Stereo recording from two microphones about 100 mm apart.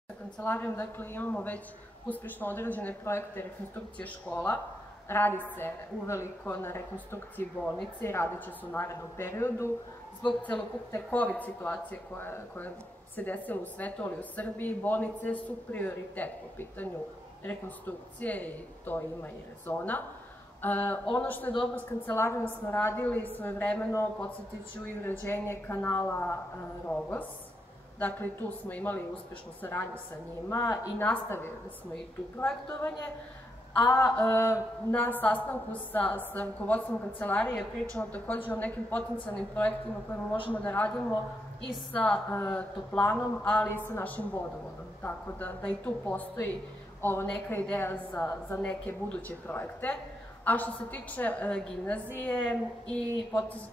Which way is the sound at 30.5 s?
35° left (ahead or behind).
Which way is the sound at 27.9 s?
15° left (ahead or behind).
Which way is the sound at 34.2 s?
20° left (ahead or behind).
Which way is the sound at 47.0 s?
20° left (ahead or behind).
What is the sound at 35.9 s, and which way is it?
A woman's voice, 15° left (ahead or behind).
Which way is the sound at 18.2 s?
15° left (ahead or behind).